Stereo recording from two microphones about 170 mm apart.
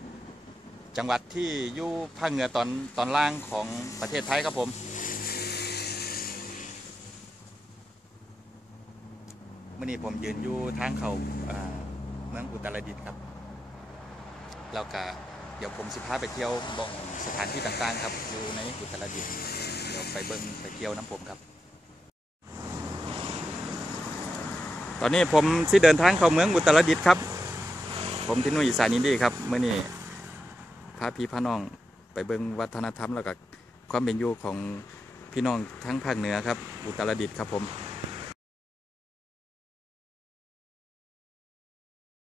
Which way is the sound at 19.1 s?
55° left (ahead or behind).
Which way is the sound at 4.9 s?
55° left (ahead or behind).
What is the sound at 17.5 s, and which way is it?
Speech, 75° left (ahead or behind).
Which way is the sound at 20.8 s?
Centre (ahead or behind).